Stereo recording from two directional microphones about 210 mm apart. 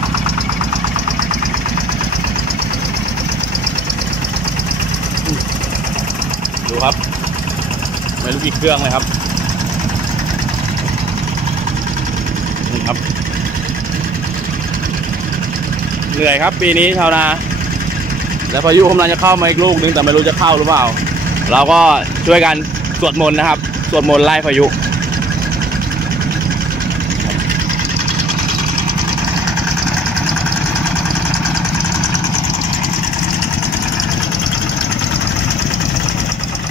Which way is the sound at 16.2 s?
10° right (ahead or behind).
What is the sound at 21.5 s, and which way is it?
Speech, 5° right (ahead or behind).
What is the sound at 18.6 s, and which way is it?
Speech, 15° right (ahead or behind).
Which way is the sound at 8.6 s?
10° right (ahead or behind).